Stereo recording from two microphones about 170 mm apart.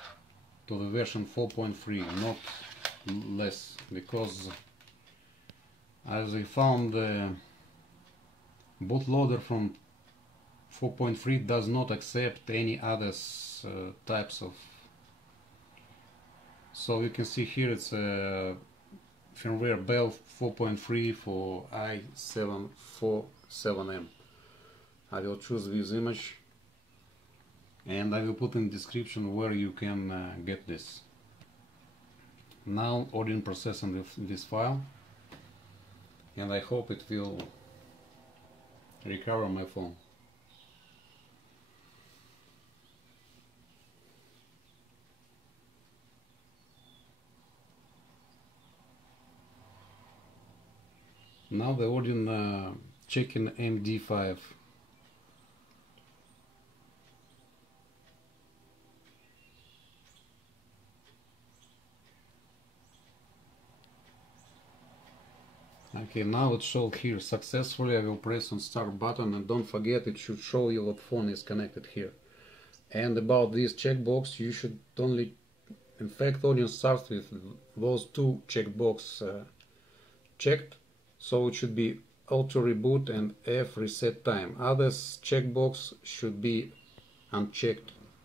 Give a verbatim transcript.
to the version four point three, not less, because as I found the bootloader from four point three does not accept any other uh, types of. So you can see here it's a firmware Bell four point three for i seven forty-seven M. I will choose this image and I will put in the description where you can uh, get this. Now Odin processing this file, and I hope it will recover my phone. Now the Odin uh, checking M D five. Okay, now it showed here successfully. I will press on start button, and don't forget it should show you what phone is connected here. And about this checkbox, you should only, in fact, Odin starts with those two checkbox uh, checked. So it should be auto reboot and F reset time. Others checkbox should be unchecked.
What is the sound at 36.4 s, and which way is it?
Speech, 25° left (ahead or behind).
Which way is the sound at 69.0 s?
10° left (ahead or behind).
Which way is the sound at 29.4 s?
45° left (ahead or behind).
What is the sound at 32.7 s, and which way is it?
Speech, 40° left (ahead or behind).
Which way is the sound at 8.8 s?
45° left (ahead or behind).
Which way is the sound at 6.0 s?
45° left (ahead or behind).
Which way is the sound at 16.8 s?
45° left (ahead or behind).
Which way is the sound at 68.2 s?
25° left (ahead or behind).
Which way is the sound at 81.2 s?
10° left (ahead or behind).